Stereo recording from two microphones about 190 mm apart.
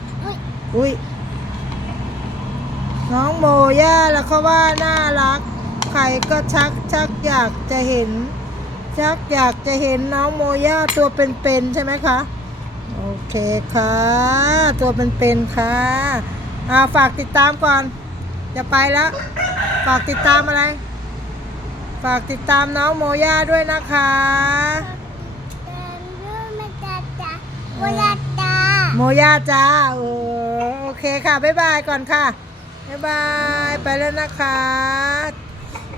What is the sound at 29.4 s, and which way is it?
Speech, 15° right (ahead or behind).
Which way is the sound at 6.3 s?
15° right (ahead or behind).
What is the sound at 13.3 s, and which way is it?
Speech, 15° right (ahead or behind).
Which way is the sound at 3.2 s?
15° right (ahead or behind).